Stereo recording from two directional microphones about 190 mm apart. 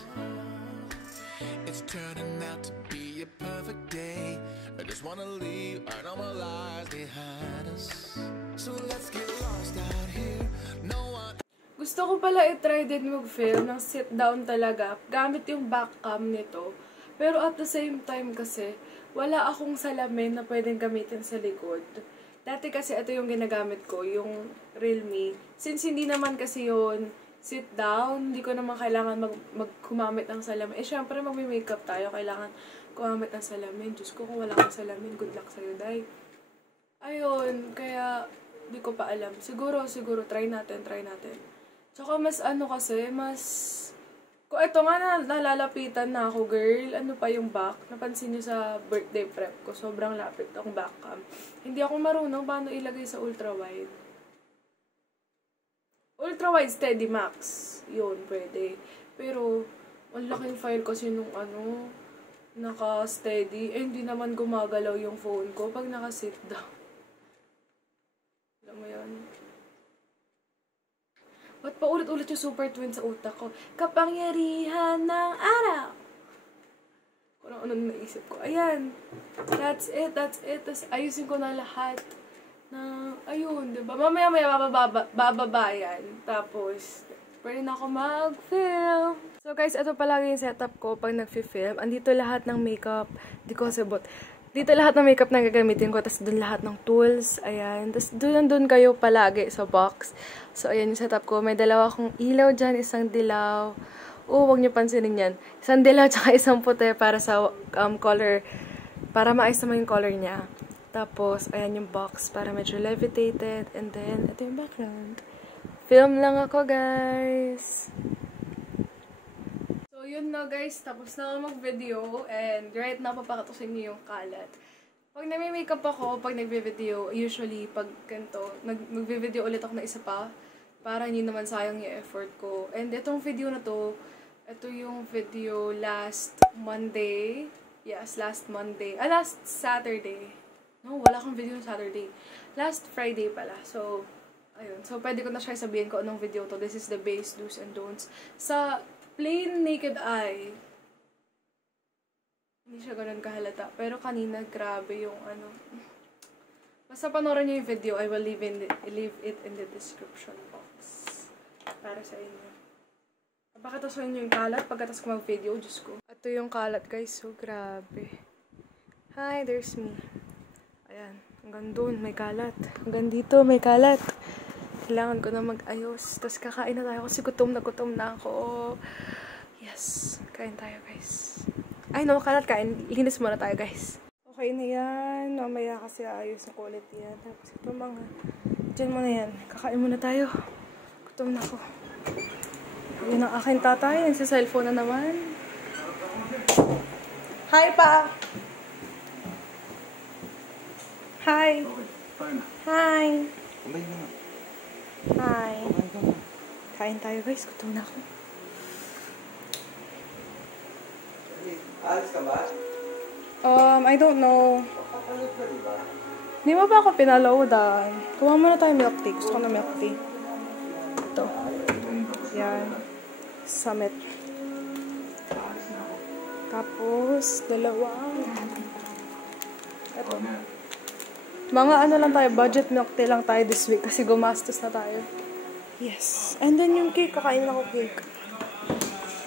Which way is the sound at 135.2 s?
Centre (ahead or behind).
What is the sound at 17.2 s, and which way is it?
A woman's voice, centre (ahead or behind).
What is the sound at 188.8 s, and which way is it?
A woman's voice, 10° left (ahead or behind).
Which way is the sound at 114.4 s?
35° left (ahead or behind).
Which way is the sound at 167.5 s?
5° left (ahead or behind).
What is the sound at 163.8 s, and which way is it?
Speech, centre (ahead or behind).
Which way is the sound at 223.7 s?
10° left (ahead or behind).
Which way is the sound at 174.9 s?
10° left (ahead or behind).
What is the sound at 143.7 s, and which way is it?
Speech, centre (ahead or behind).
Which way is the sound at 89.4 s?
10° left (ahead or behind).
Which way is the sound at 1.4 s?
Centre (ahead or behind).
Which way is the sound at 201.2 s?
5° left (ahead or behind).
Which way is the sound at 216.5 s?
Centre (ahead or behind).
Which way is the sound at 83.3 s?
Centre (ahead or behind).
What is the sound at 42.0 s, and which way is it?
A woman's voice, centre (ahead or behind).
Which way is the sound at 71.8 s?
Centre (ahead or behind).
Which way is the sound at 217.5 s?
20° left (ahead or behind).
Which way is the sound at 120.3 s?
Centre (ahead or behind).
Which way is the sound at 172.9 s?
25° left (ahead or behind).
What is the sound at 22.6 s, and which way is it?
A woman's voice, centre (ahead or behind).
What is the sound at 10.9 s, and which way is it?
Music, centre (ahead or behind).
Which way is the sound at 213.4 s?
50° left (ahead or behind).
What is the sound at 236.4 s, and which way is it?
Speech, 30° left (ahead or behind).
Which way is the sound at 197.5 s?
20° left (ahead or behind).